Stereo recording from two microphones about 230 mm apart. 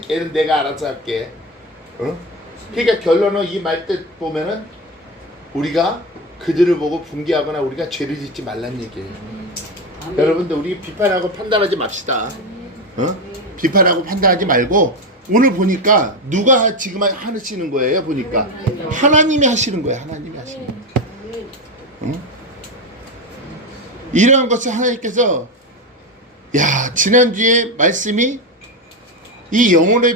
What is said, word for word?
걔는 내가 알아서 할게. 어? 그러니까 결론은 이 말뜻 보면은 우리가 그들을 보고 분개하거나 우리가 죄를 짓지 말란 얘기예요. 음. 여러분들 우리 비판하고 판단하지 맙시다. 어? 비판하고 판단하지 말고 오늘 보니까 누가 지금 하시는 거예요? 보니까 하나님이 하시는 거예요. 하나님이 하시는 거예요. 어? 이러한 것을 하나님께서 야 지난주에 말씀이 이 영혼의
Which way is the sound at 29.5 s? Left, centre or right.
Right.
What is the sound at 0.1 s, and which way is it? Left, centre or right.
A man's voice, centre.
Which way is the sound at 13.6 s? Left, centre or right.
Right.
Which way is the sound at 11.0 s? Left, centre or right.
Centre.